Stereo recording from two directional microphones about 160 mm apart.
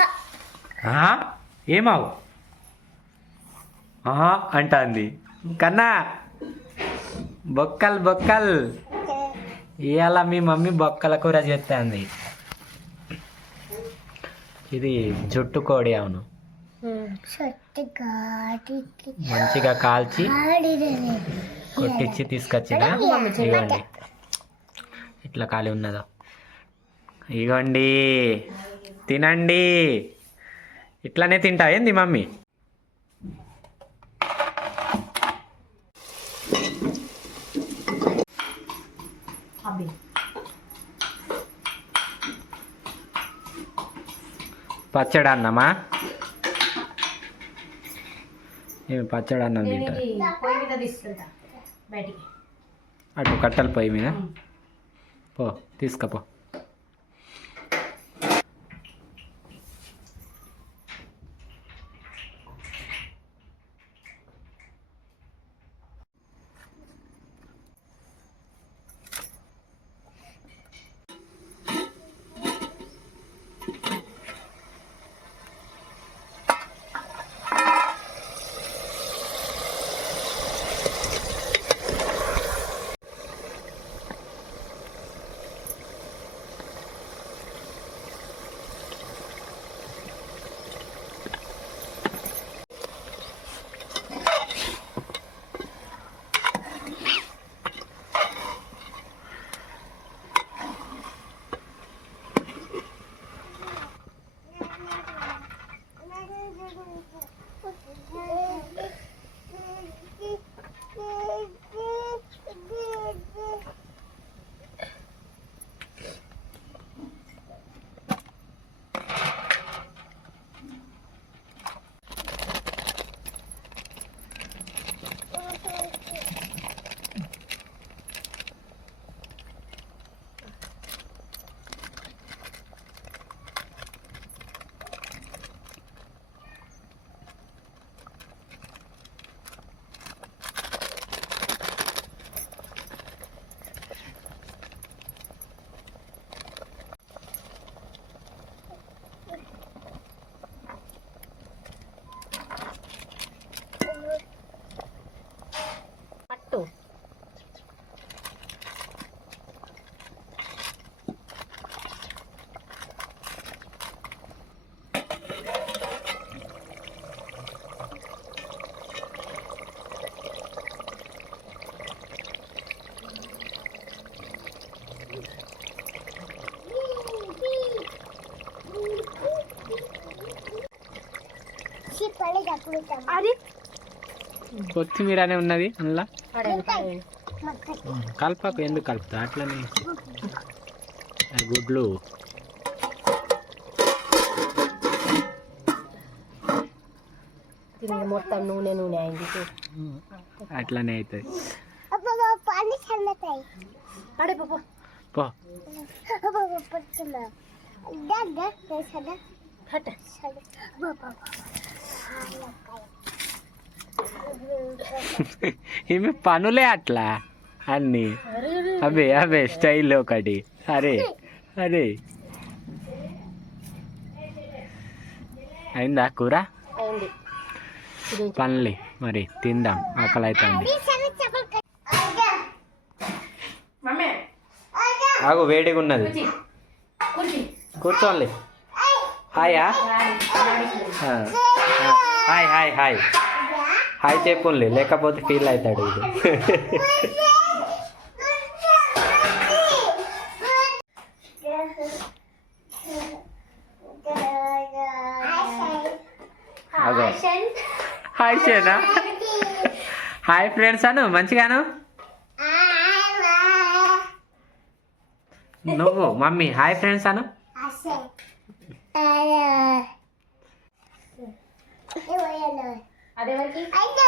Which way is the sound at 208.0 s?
25° left (ahead or behind).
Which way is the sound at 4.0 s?
10° right (ahead or behind).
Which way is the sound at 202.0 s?
5° left (ahead or behind).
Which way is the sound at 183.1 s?
10° right (ahead or behind).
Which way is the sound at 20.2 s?
70° right (ahead or behind).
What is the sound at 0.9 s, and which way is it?
A man's voice, 10° right (ahead or behind).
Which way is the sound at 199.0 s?
10° right (ahead or behind).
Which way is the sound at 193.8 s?
20° right (ahead or behind).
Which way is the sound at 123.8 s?
55° right (ahead or behind).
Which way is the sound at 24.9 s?
Centre (ahead or behind).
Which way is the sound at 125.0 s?
35° right (ahead or behind).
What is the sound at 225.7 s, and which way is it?
Speech, centre (ahead or behind).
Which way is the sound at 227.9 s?
5° right (ahead or behind).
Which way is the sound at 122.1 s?
30° right (ahead or behind).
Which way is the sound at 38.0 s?
30° right (ahead or behind).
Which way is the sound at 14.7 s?
Centre (ahead or behind).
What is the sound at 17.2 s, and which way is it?
Child singing, 70° right (ahead or behind).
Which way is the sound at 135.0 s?
35° right (ahead or behind).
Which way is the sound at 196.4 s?
20° right (ahead or behind).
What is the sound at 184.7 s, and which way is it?
Speech, 5° right (ahead or behind).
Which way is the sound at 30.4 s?
Centre (ahead or behind).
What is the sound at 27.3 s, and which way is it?
Speech, centre (ahead or behind).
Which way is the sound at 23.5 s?
80° right.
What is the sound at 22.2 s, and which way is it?
A man's voice, centre (ahead or behind).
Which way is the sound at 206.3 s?
Centre (ahead or behind).